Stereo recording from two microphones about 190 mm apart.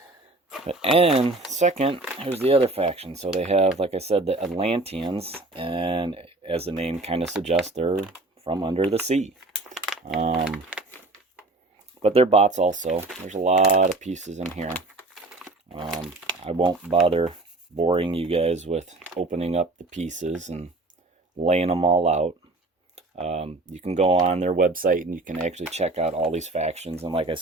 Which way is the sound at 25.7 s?
35° right (ahead or behind).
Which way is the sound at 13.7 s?
35° right (ahead or behind).